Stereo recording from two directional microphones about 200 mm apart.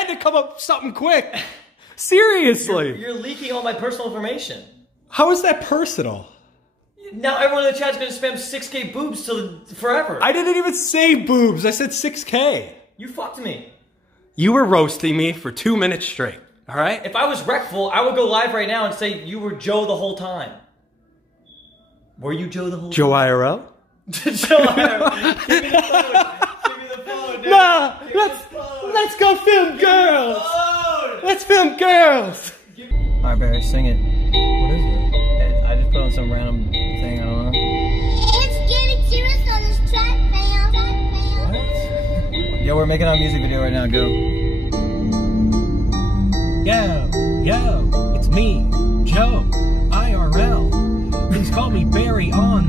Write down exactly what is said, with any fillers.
I had to come up with something quick. Seriously. You're, you're leaking all my personal information. How is that personal? Now everyone in the chat's gonna spam six K boobs till forever. I didn't even say boobs. I said six K. You fucked me. You were roasting me for two minutes straight. All right? If I was Wreckful, I would go live right now and say you were Joe the whole time. Were you Joe the whole Joe time? Joe I R L? Joe I R L. Give me the phone. Give me the phone, dude. Nah, let's, phone. let's go film Give girls. Let's film girls. All right, Barry, sing it. What is it? I just put on some random thing, I don't know. It's getting serious on this track, fam. What? Yo, we're making our music video right now. Go. Yo, yo, it's me, Joe I R L. Please call me Barry on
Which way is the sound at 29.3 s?
35° left (ahead or behind).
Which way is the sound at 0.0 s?
30° left (ahead or behind).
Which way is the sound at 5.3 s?
35° left (ahead or behind).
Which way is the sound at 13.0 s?
10° left (ahead or behind).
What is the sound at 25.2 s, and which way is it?
Snicker, 50° left (ahead or behind).